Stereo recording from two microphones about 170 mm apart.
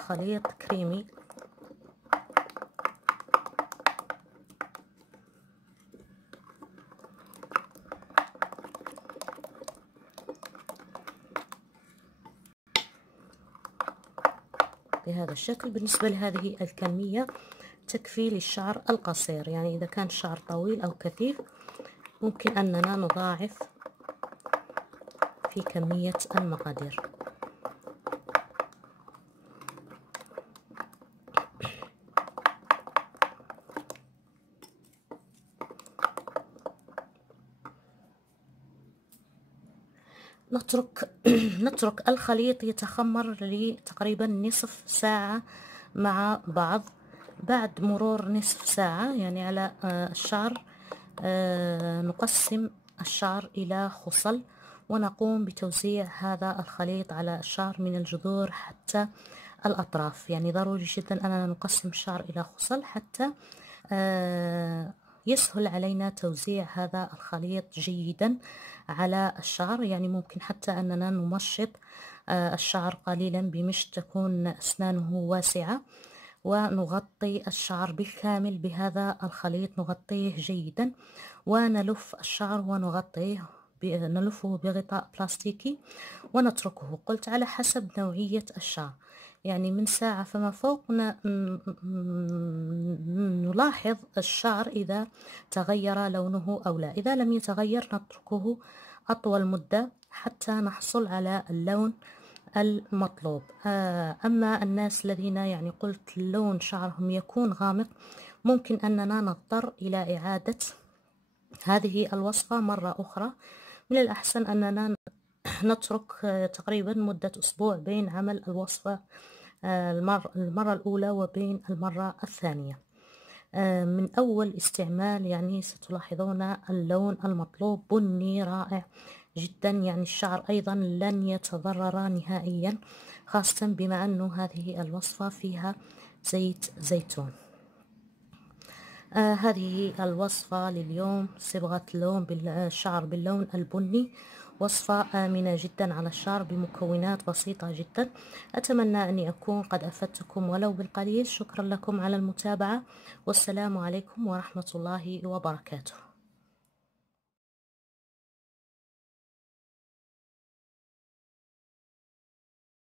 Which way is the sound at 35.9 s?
5° right (ahead or behind).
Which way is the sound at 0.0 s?
15° right (ahead or behind).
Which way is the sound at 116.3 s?
5° right (ahead or behind).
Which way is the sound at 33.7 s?
10° right (ahead or behind).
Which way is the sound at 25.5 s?
15° right (ahead or behind).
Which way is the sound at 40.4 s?
20° right (ahead or behind).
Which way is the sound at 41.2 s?
5° right (ahead or behind).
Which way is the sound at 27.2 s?
5° right (ahead or behind).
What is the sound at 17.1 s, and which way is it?
Speech, 15° right (ahead or behind).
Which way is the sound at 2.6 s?
15° right (ahead or behind).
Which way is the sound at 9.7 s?
10° right (ahead or behind).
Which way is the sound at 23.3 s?
15° right (ahead or behind).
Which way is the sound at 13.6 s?
5° right (ahead or behind).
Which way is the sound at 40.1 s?
5° right (ahead or behind).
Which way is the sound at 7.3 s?
10° right (ahead or behind).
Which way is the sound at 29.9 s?
5° right (ahead or behind).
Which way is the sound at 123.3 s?
15° right (ahead or behind).